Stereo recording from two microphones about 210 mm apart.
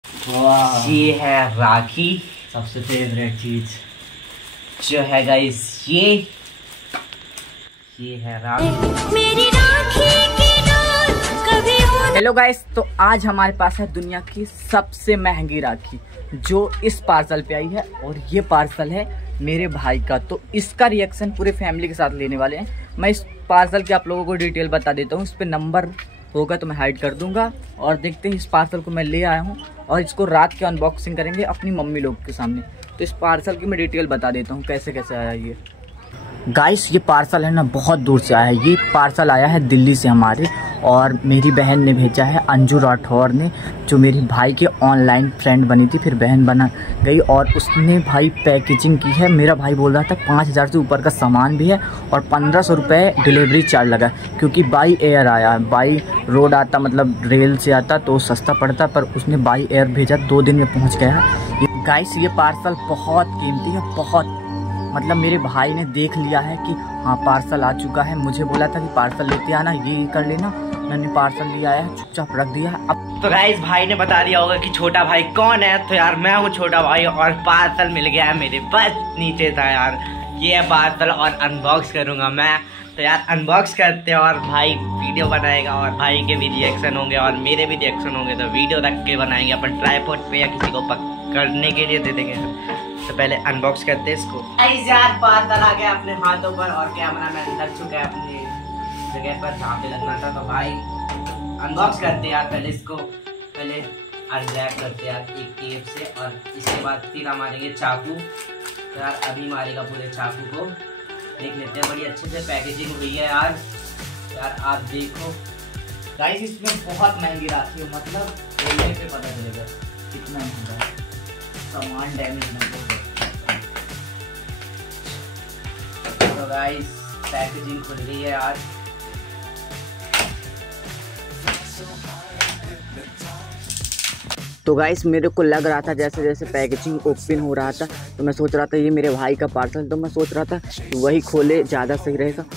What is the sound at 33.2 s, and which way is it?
Speech, 15° left (ahead or behind).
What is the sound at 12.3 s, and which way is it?
Speech, 10° left (ahead or behind).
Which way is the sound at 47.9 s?
15° left (ahead or behind).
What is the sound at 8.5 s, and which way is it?
Music of bollywood, centre (ahead or behind).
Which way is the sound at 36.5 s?
15° left (ahead or behind).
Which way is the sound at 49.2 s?
15° left (ahead or behind).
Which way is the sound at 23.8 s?
10° left (ahead or behind).